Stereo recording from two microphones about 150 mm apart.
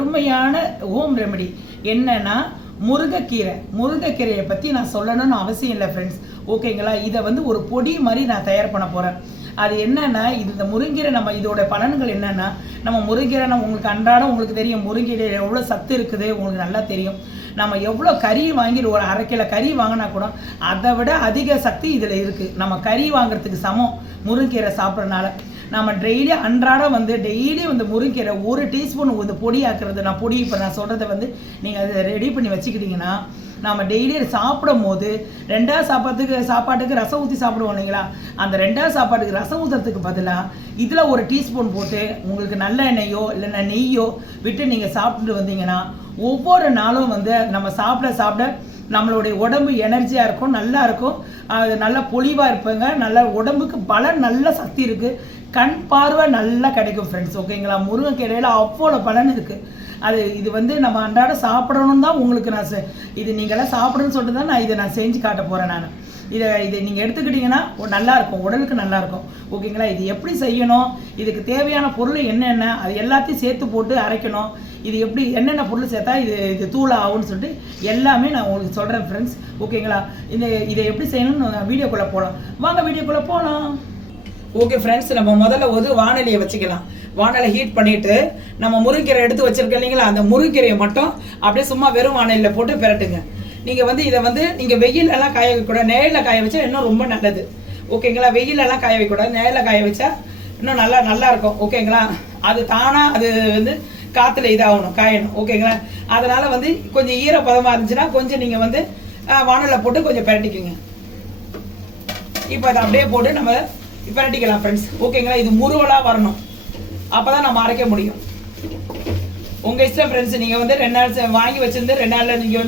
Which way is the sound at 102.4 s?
85° right.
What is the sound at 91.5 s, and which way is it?
Speech, 75° right (ahead or behind).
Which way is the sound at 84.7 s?
45° right (ahead or behind).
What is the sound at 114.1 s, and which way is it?
A man's voice, 90° right.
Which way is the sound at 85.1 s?
55° right (ahead or behind).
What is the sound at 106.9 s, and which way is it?
A woman's voice, 90° right.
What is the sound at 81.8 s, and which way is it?
A man's voice, 25° right (ahead or behind).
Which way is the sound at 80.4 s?
20° right (ahead or behind).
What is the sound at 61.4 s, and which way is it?
A woman's voice, 20° right (ahead or behind).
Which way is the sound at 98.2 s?
90° right.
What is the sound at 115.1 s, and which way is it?
A woman's voice, 75° right (ahead or behind).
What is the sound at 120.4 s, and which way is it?
A woman's voice, 85° right.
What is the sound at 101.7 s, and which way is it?
Speech, 80° right.